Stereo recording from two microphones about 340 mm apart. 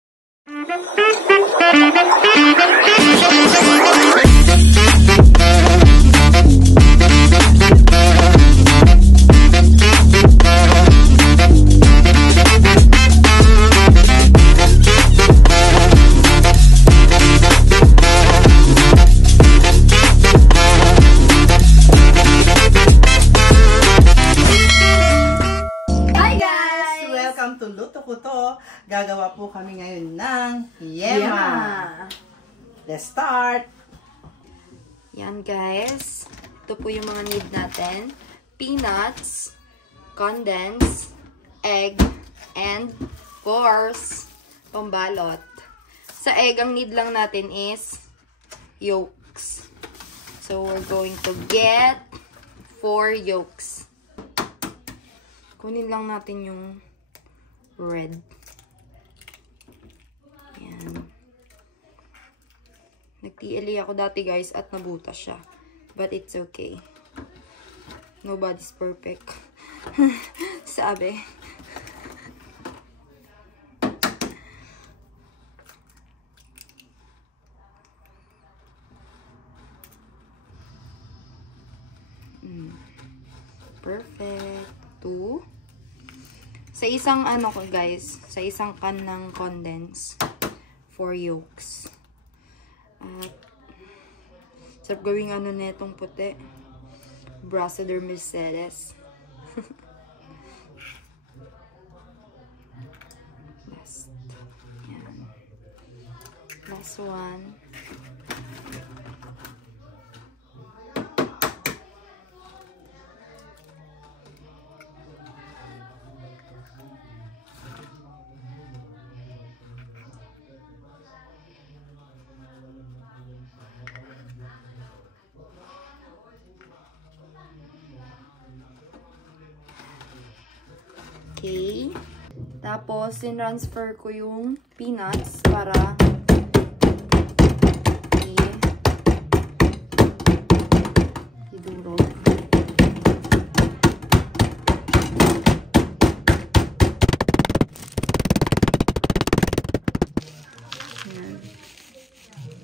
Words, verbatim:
Gagawa po kami ngayon ng yema. Yeah. Let's start! Yan guys. Ito po yung mga need natin. Peanuts, condensed, egg, and of course, pambalot. Sa egg, ang need lang natin is yolks. So, we're going to get four yolks. Kunin lang natin yung red. Nag-T L A ako dati guys at nabutas siya. But it's okay. Nobody's perfect. Sabi. Mm. Perfect. Two. Sa isang ano ko guys, sa isang can ng condense, four yolks. At sarap gawing ano netong puti. Brazo de Mercedes. Last. Yan. Last one. Okay. Tapos, in-transfer ko yung peanuts para i-durog. Ayan.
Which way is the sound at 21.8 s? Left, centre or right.
Centre.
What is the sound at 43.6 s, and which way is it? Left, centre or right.
A woman's voice, left.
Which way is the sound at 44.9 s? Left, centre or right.
Left.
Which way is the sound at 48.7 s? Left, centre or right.
Left.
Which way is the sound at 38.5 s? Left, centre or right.
Left.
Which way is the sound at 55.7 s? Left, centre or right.
Left.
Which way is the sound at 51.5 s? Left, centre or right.
Left.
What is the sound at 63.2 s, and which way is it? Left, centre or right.
A woman's voice, left.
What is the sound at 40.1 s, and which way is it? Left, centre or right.
A woman's voice, left.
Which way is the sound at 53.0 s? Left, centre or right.
Left.